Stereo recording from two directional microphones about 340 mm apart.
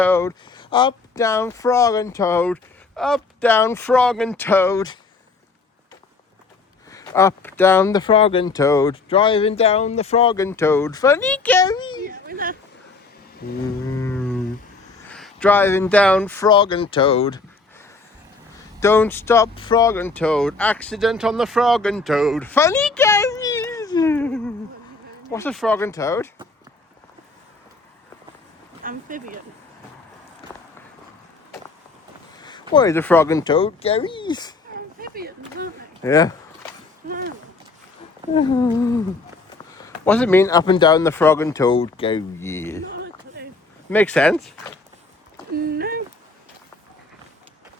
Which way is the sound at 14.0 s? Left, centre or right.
Centre.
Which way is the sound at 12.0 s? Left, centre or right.
Right.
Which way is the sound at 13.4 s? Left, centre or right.
Left.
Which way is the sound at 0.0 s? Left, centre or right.
Centre.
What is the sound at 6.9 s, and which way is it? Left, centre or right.
Speech, centre.